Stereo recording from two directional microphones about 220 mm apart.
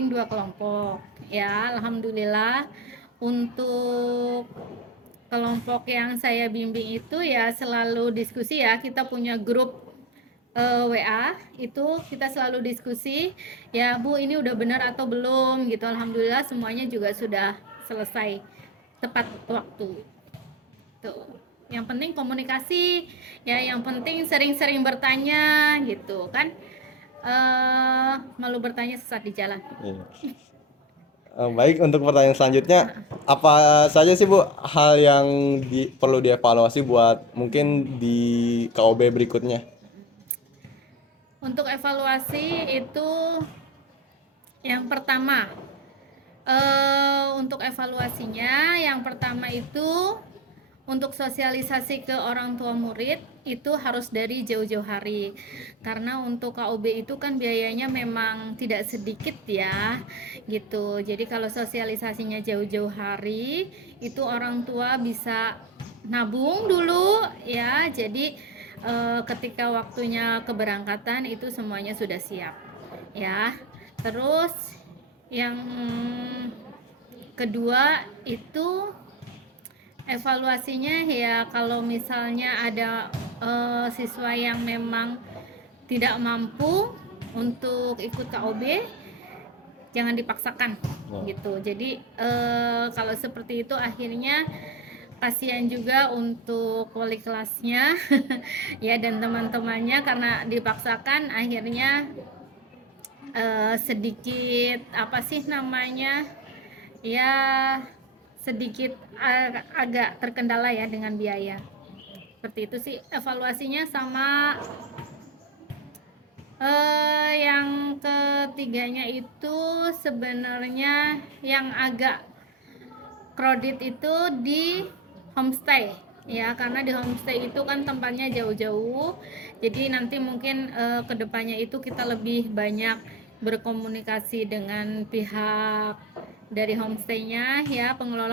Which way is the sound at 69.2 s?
50° right (ahead or behind).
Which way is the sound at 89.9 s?
50° right (ahead or behind).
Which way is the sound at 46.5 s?
50° right (ahead or behind).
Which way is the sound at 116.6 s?
50° right (ahead or behind).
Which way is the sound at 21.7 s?
50° right (ahead or behind).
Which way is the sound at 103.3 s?
50° right (ahead or behind).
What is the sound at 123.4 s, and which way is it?
Speech, 50° right (ahead or behind).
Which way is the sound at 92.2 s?
50° right (ahead or behind).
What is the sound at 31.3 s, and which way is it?
Speech, 30° left (ahead or behind).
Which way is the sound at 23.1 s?
50° right (ahead or behind).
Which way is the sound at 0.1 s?
50° right (ahead or behind).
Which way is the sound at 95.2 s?
50° right (ahead or behind).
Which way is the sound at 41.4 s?
50° right (ahead or behind).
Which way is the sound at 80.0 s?
50° right (ahead or behind).